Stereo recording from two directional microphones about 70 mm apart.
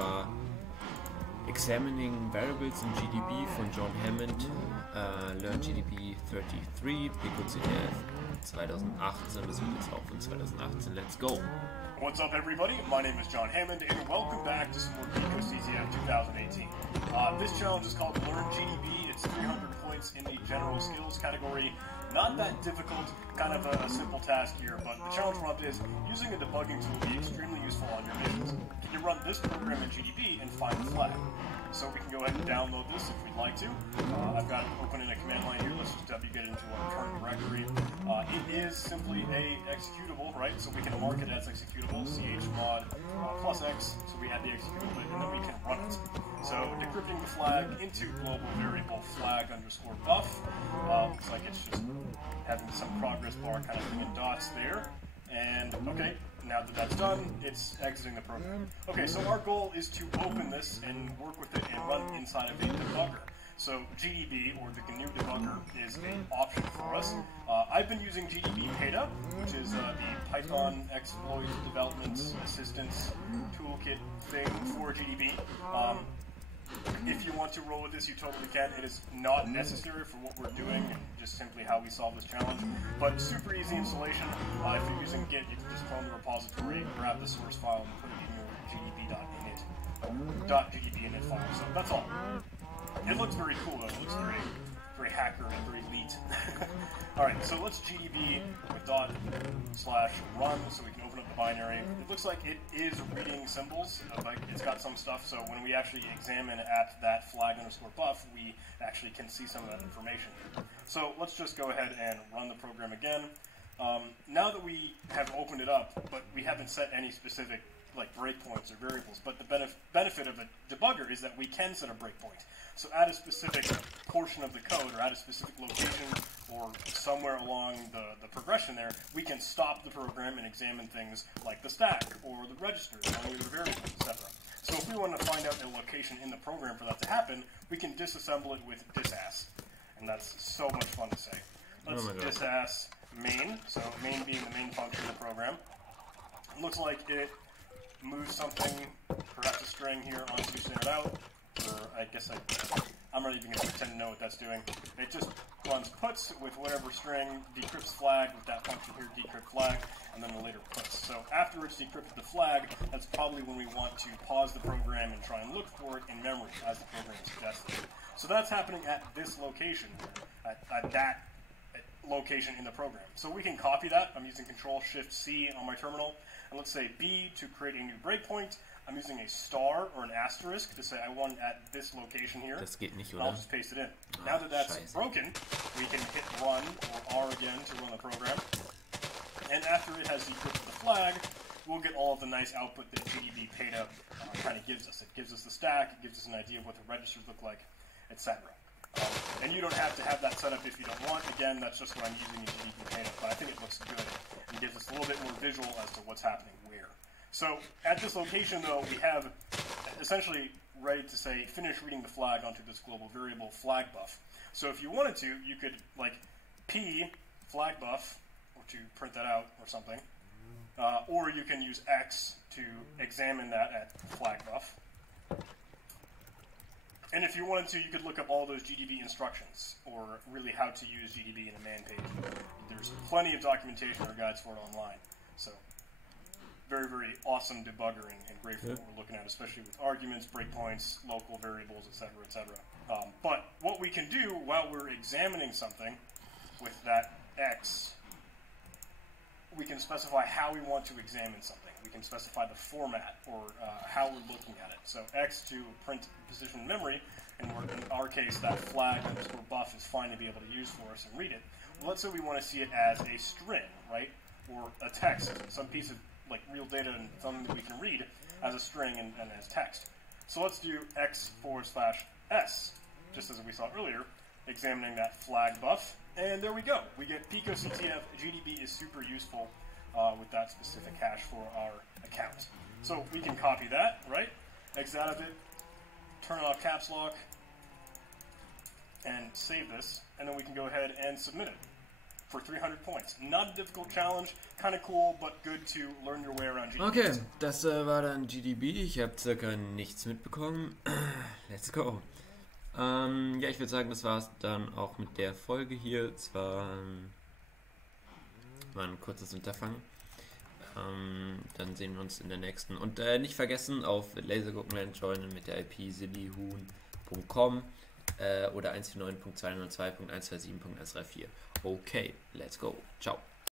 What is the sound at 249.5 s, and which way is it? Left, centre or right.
Speech, right.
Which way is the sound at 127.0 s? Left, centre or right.
Right.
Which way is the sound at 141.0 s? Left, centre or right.
Right.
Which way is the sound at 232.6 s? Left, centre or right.
Right.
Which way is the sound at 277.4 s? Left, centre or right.
Right.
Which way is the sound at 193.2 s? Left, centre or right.
Right.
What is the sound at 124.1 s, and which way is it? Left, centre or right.
A man's voice, right.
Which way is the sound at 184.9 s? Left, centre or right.
Right.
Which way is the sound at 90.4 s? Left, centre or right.
Right.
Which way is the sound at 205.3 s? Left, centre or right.
Right.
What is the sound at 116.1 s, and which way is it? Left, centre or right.
A man's voice, right.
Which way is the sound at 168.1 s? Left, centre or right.
Right.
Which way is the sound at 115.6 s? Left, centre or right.
Right.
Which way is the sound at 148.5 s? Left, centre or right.
Centre.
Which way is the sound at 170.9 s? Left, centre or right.
Right.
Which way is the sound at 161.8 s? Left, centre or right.
Right.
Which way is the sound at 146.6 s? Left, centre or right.
Right.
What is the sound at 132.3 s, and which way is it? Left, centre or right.
A man's voice, right.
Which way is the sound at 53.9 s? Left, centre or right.
Right.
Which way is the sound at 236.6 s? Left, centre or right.
Right.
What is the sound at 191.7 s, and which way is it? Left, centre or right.
Speech, right.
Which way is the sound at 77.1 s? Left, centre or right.
Right.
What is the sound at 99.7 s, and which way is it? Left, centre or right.
Speech, right.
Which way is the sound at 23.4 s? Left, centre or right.
Right.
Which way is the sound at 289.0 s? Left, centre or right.
Right.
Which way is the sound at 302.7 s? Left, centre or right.
Centre.